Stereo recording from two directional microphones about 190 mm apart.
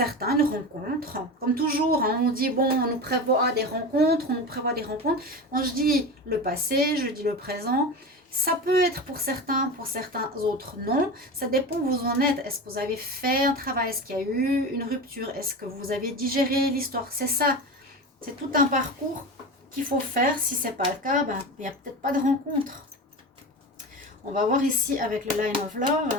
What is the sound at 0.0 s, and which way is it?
A woman's voice, 55° right (ahead or behind).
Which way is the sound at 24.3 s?
45° right (ahead or behind).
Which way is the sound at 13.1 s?
50° right (ahead or behind).